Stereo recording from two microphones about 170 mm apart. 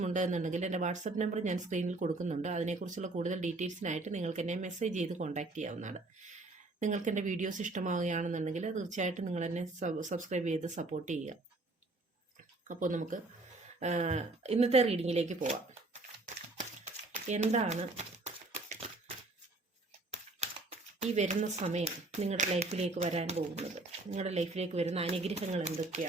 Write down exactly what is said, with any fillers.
ഉണ്ടെന്നുണ്ടെങ്കിൽ എൻ്റെ WhatsApp number ഞാൻ സ്ക്രീനിൽ കൊടുക്കുന്നുണ്ട്. അതിനെക്കുറിച്ചുള്ള കൂടുതൽ ഡീറ്റെയിൽസിനായിട്ട് നിങ്ങൾക്ക് എന്നെ മെസ്സേജ് ചെയ്ത് കോൺടാക്റ്റ് ചെയ്യാവുന്നതാണ്. നിങ്ങൾക്ക് എൻ്റെ വീഡിയോസ് ഇഷ്ടമാവുകയാണെന്നുണ്ടെങ്കിൽ തീർച്ചയായിട്ടും നിങ്ങൾ എന്നെ സബ്സ്ക്രൈബ് ചെയ്ത് സപ്പോർട്ട് ചെയ്യുക. അപ്പോൾ നമുക്ക് ഇന്നത്തെ റീഡിങ്ങിലേക്ക് പോവാം. എന്താണ് ഈ വരുന്ന സമയം നിങ്ങളുടെ ലൈഫിലേക്ക് വരാൻ പോകുന്നത്? നിങ്ങളുടെ ലൈഫിലേക്ക് വരുന്ന അനുഗ്രഹങ്ങൾ എന്തൊക്കെയാണ്?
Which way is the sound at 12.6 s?
50° right (ahead or behind).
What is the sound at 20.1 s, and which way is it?
Speech, 40° right (ahead or behind).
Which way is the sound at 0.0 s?
45° right (ahead or behind).